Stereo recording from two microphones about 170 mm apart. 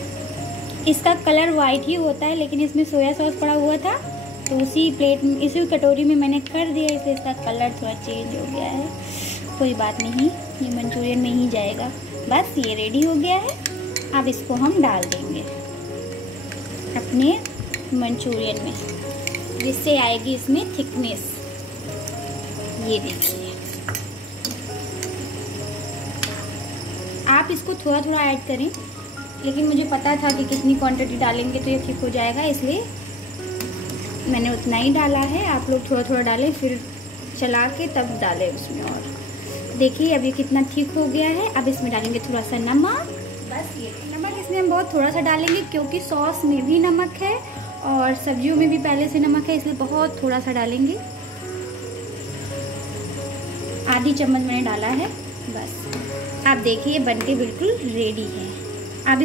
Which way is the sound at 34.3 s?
45° left (ahead or behind).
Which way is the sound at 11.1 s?
35° left (ahead or behind).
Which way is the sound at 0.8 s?
35° left (ahead or behind).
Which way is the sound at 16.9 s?
40° left (ahead or behind).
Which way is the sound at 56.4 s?
50° right (ahead or behind).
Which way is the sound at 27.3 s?
40° left (ahead or behind).